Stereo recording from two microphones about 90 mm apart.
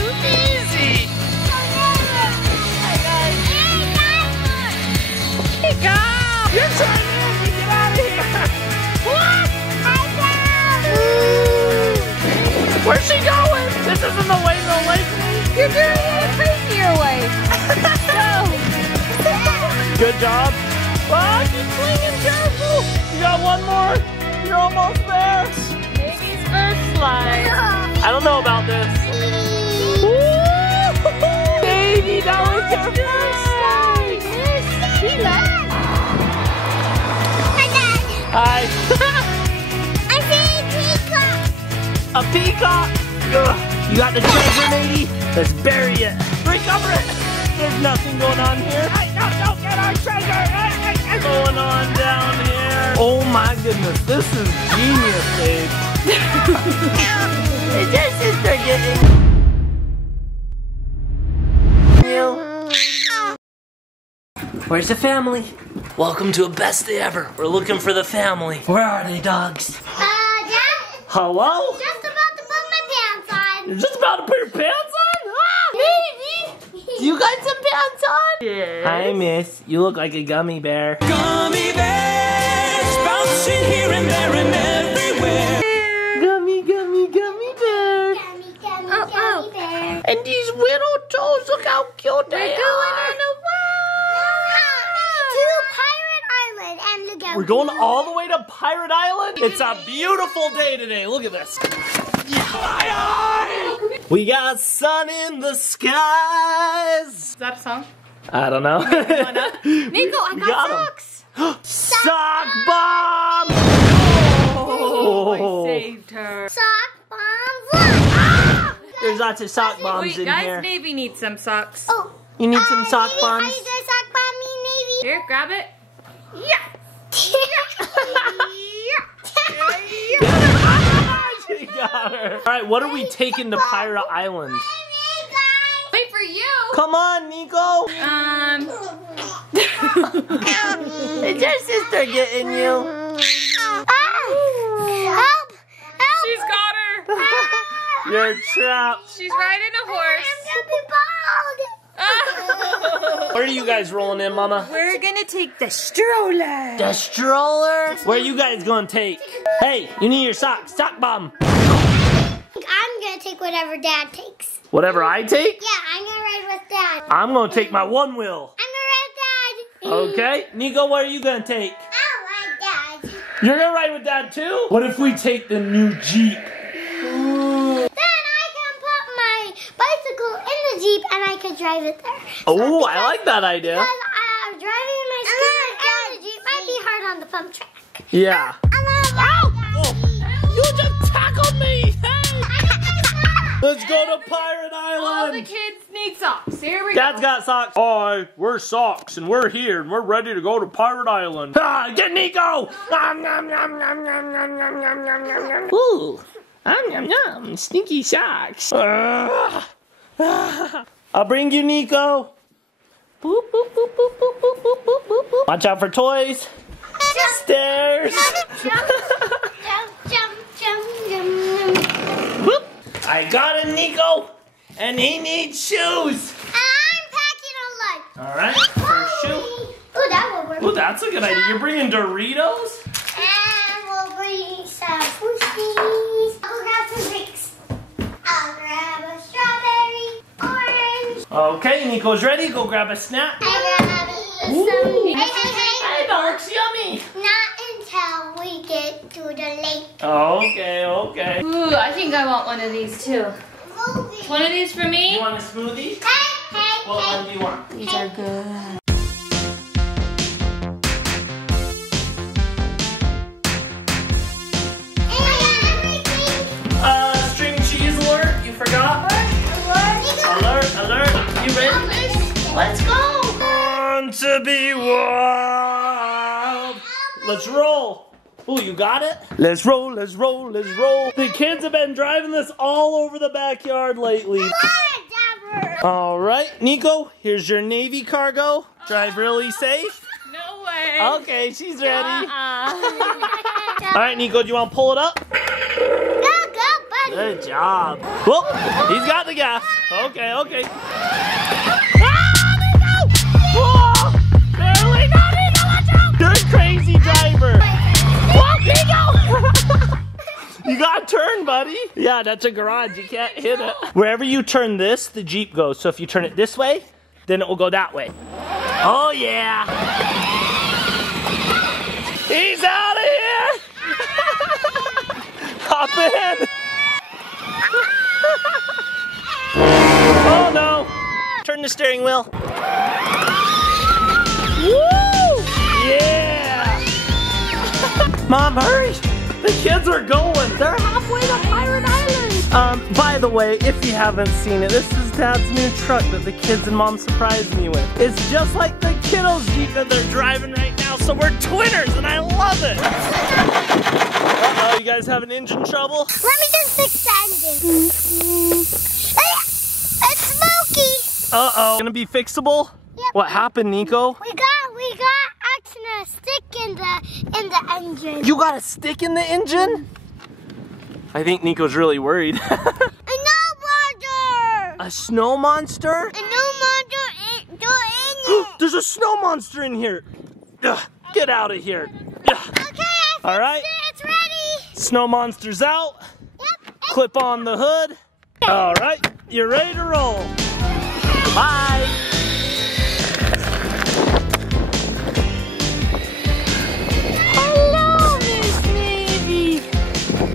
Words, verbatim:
Easy. Hey, go. You're trying to get out of here. What? I Where's she going? This isn't the way the lake is. You're doing it a crazier way. Go. Good job. Oh, keep swinging, careful. You got one more. You're almost there. Baby's first slide. I don't know about this. Baby, that was your first slide. She left. Hi, Dad. Hi. I see a peacock. A peacock. Ugh. You got the treasure, matey? Let's bury it. Recover it. There's nothing going on here. Hey, no, don't get our treasure. Hey, hey, hey. Going on down here. Oh my goodness, this is genius, babe. Is your sister getting you? Where's the family? Welcome to a best day ever. We're looking for the family. Where are they, dogs? Uh, Dad? Hello? Just about to put my pants on. You're just about to put your pants on? Ah, baby! You got some pants on? Yes. Hi, miss. You look like a gummy bear. Gummy bears bouncing here and there and everywhere. Gummy, gummy, gummy bear. Gummy, gummy, oh, gummy oh. bear. And these little toes, look how cute they We're are. Going on a walk. To Pirate Island and the gummy. We're going all the way to Pirate Island? It's a beautiful day today. Look at this. We got sun in the skies. Is that a song? I don't know. Nico, I got, got socks. Sock bomb! Oh, oh, I saved her. Sock bomb. Ah! There's lots of sock bombs Wait, in guys, here. Guys, Navy needs some socks. Oh, you need uh, some sock Navy, bombs? Are you gonna sock bomb me, Navy? Here, grab it. Yeah. yeah. She got her. All right, what are we taking to Pirate Island? Wait for you. Come on, Nico. Um. Is your sister getting you? Ah, help! Help! She's got her. Ah. You're trapped. She's riding a horse. I'm gonna be bald. Where are you guys rolling in, Mama? We're gonna take the stroller. The stroller? Where are you guys gonna take? Hey, you need your socks. Sock bomb. I'm gonna take whatever Dad takes. Whatever I take? Yeah, I'm gonna ride with Dad. I'm gonna take my one wheel. I'm gonna ride with Dad. Okay. Nico, what are you gonna take? I'll ride Dad. You're gonna ride with Dad too? What if we take the new Jeep? Ooh. Then I can put my bicycle in the Jeep and I can drive it there. So oh, because, I like that idea. Because uh, driving my scooter in the Jeep might be hard on the pump track. Yeah. Ow! Oh, you just tackled me! Let's go to Pirate Island! All the kids need socks. Here we Dad's go. Dad's got socks. Hi, we're Socks, and we're here, and we're ready to go to Pirate Island. Ah, get Nico! Nom, nom, nom, nom, nom, nom, nom, nom, nom, nom. Ooh, nom, nom, nom, stinky socks. Uh, uh, I'll bring you, Nico. Boop, boop, boop, boop, boop, boop, boop, boop, boop, boop. Watch out for toys. Jump, stairs. Jump, jump, jump, jump, jump, jump. Whoop. I got a Nico, and he needs shoes. I'm packing a lunch. All right, first shoe. Oh, that will work. Oh, that's a good idea. You're bringing Doritos? And we'll bring some Foochies. I'll grab some drinks. I'll grab a strawberry, orange. Okay, Nico's ready. Go grab a snack. I grab some. Hey, hey, hey. Hey, that looks yummy. Not until we get to the lake. Okay, okay. Ooh, I think I want one of these too. Smoothie. One of these for me? You want a smoothie? Hey, hey, what hey. one do you want? These hey. are good. Alert, alert. You ready, Miss? Let's go. Born to be wild. Let's roll. Oh, you got it? Let's roll, let's roll, let's roll. The kids have been driving this all over the backyard lately. All right, Nico, here's your Navy cargo. Drive really safe. No way. Okay, she's ready. Uh-uh. All right, Nico, do you want to pull it up? Good job. Whoa, he's got the gas. Okay, okay. Ah, Nico! Whoa! Barely, no, Nico, watch out! You're a crazy driver. Whoa, Nico! You got to turn, buddy. Yeah, that's a garage. You can't hit it. Wherever you turn this, the Jeep goes. So if you turn it this way, then it will go that way. Oh, yeah. He's out of here. Hop in. Oh no! Turn the steering wheel. Woo! Yeah! Mom, hurry! The kids are going. They're halfway to Pirate Island. Um, by the way, if you haven't seen it, this is Dad's new truck that the kids and Mom surprised me with. It's just like the kiddos Jeep that they're driving right now, so we're twinners, and I love it. Uh-oh, you guys having engine trouble? Let me just fix the engine. It's smoky. Uh-oh. Gonna be fixable? Yep. What happened, Nico? We got, we got actually a stick in the, in the engine. You got a stick in the engine? I think Nico's really worried. A snow monster. A snow monster? A snow monster in, in it. There's a snow monster in here. Ugh, get out of here. Ugh. Okay, I All right. it. It's ready. Snow monster's out. Yep. Clip on the hood. All right, you're ready to roll. Bye.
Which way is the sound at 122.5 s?
35° left (ahead or behind).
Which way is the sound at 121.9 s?
50° left (ahead or behind).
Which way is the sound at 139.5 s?
15° right (ahead or behind).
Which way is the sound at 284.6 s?
30° right (ahead or behind).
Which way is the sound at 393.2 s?
20° right (ahead or behind).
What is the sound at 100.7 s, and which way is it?
Speech, 90° left.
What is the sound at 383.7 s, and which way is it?
Child singing, 5° right (ahead or behind).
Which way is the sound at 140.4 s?
10° left (ahead or behind).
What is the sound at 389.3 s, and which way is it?
Speech, 30° left (ahead or behind).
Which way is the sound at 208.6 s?
40° left (ahead or behind).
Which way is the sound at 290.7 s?
25° left (ahead or behind).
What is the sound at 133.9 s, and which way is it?
Speech, 15° left (ahead or behind).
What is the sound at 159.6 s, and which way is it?
Speech, 45° left (ahead or behind).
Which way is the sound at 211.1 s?
25° left (ahead or behind).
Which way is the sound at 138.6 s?
10° left (ahead or behind).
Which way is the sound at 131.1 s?
35° left (ahead or behind).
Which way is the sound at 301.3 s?
10° left (ahead or behind).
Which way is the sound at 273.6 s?
Centre (ahead or behind).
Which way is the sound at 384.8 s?
35° left (ahead or behind).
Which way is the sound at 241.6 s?
25° right (ahead or behind).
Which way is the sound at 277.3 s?
55° left (ahead or behind).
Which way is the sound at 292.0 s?
20° left (ahead or behind).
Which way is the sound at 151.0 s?
Centre (ahead or behind).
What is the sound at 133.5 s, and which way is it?
Speech, 25° left (ahead or behind).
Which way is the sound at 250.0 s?
20° right (ahead or behind).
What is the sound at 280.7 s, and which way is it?
Speech, 25° left (ahead or behind).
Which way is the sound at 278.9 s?
35° left (ahead or behind).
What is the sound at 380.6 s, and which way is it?
Speech, 30° left (ahead or behind).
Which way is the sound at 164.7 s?
15° right (ahead or behind).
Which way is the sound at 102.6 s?
Centre (ahead or behind).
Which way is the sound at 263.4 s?
Centre (ahead or behind).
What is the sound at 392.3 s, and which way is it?
Helicopter, 5° left (ahead or behind).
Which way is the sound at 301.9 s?
5° right (ahead or behind).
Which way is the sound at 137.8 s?
25° right (ahead or behind).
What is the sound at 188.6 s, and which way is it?
Music, centre (ahead or behind).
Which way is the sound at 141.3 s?
20° right (ahead or behind).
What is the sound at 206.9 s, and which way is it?
Speech, 50° left (ahead or behind).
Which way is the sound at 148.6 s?
25° right (ahead or behind).